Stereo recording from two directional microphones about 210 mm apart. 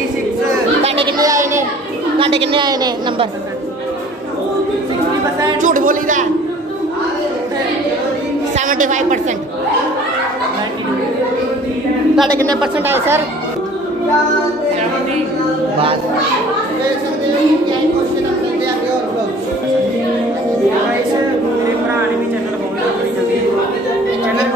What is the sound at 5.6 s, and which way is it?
Speech, 40° right (ahead or behind).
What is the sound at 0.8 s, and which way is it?
Chatter, 25° right (ahead or behind).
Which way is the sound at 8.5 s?
40° right (ahead or behind).